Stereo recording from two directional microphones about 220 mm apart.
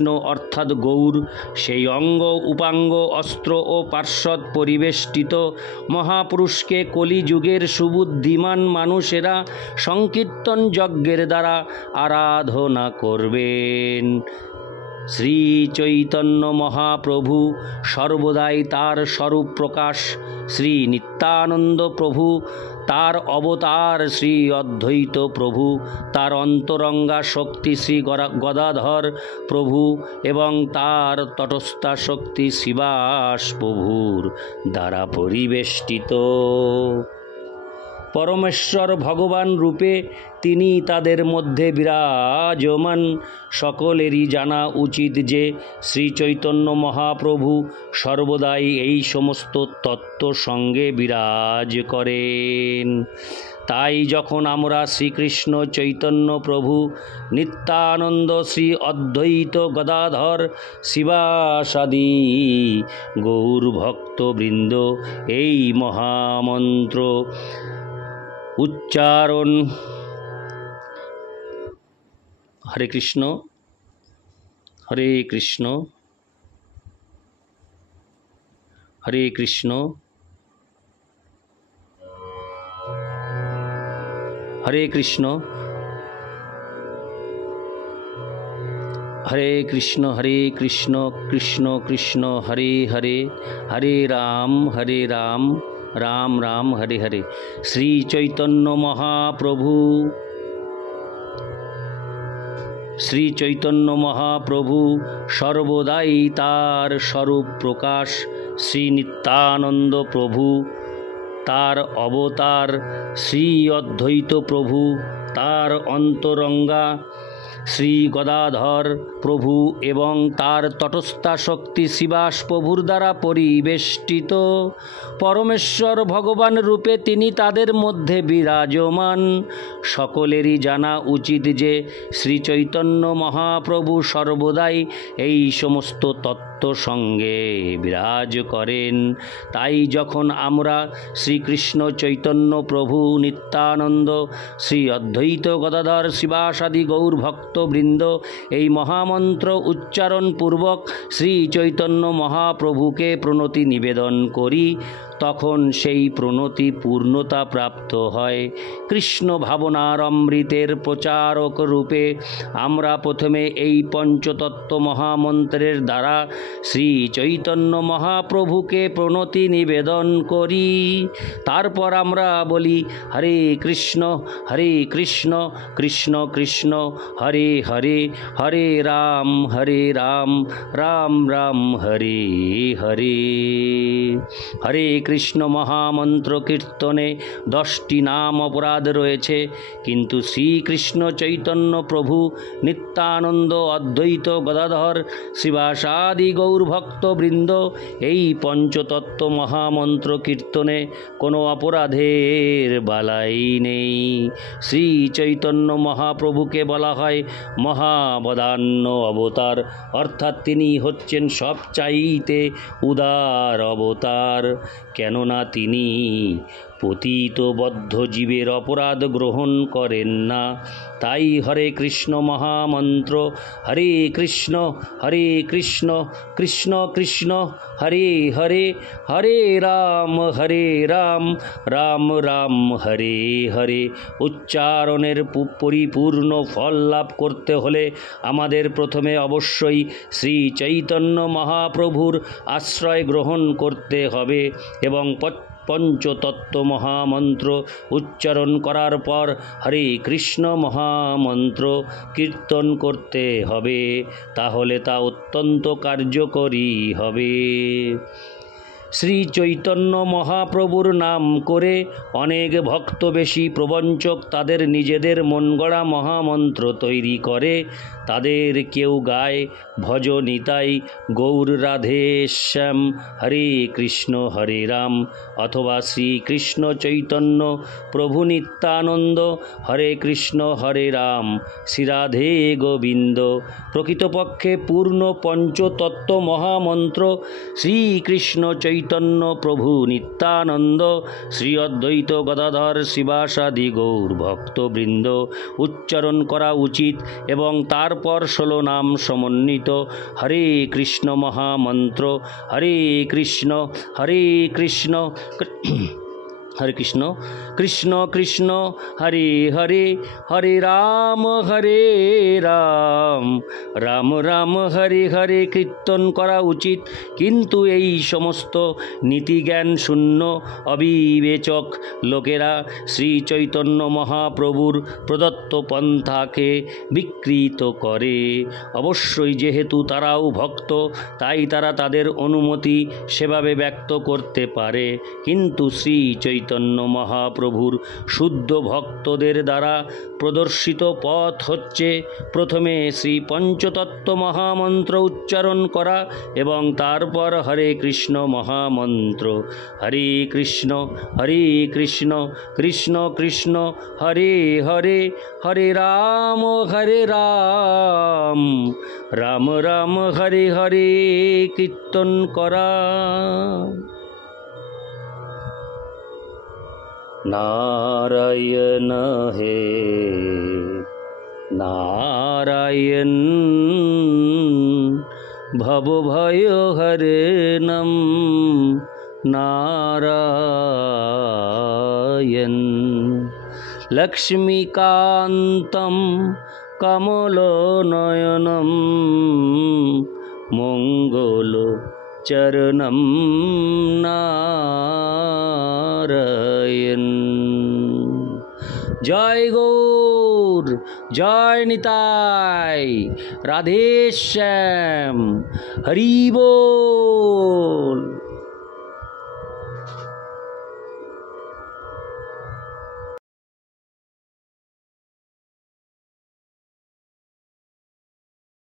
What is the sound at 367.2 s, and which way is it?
Mantra, 15° left (ahead or behind).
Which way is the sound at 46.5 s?
35° left (ahead or behind).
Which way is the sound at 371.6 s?
25° left (ahead or behind).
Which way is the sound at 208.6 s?
30° left (ahead or behind).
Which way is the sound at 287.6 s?
50° left (ahead or behind).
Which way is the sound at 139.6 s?
50° left (ahead or behind).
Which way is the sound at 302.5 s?
50° left (ahead or behind).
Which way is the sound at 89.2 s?
50° left (ahead or behind).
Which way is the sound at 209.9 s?
40° left (ahead or behind).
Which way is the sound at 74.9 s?
45° left (ahead or behind).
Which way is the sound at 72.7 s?
45° left (ahead or behind).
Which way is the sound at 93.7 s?
50° left (ahead or behind).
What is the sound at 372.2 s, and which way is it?
Mantra, 45° left (ahead or behind).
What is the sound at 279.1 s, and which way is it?
Speech, 40° left (ahead or behind).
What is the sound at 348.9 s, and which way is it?
Mantra, 50° left (ahead or behind).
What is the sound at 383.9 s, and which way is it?
Mantra, 45° left (ahead or behind).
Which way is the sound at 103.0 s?
50° left (ahead or behind).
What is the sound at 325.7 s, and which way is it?
Speech, 50° left (ahead or behind).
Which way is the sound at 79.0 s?
45° left (ahead or behind).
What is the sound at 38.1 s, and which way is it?
A man's voice, 35° left (ahead or behind).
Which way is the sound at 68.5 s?
45° left (ahead or behind).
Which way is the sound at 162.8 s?
50° left (ahead or behind).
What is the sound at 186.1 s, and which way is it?
Speech, 50° left (ahead or behind).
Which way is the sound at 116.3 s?
45° left (ahead or behind).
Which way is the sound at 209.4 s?
25° left (ahead or behind).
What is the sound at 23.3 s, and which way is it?
A man's voice, 50° left (ahead or behind).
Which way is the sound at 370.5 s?
20° left (ahead or behind).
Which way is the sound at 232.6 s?
40° left (ahead or behind).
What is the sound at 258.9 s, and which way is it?
Speech, 40° left (ahead or behind).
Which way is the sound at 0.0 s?
50° left (ahead or behind).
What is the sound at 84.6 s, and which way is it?
Speech, 50° left (ahead or behind).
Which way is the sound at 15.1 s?
50° left (ahead or behind).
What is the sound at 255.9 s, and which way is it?
Speech, 40° left (ahead or behind).